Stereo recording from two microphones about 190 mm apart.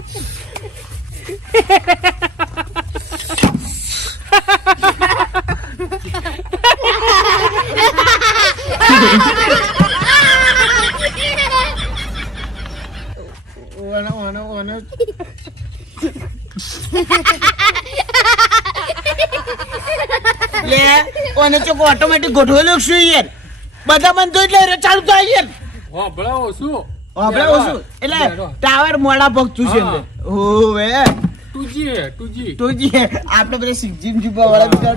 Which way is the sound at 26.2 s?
25° left (ahead or behind).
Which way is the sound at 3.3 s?
55° right (ahead or behind).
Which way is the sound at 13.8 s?
50° right (ahead or behind).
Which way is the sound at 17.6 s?
Centre (ahead or behind).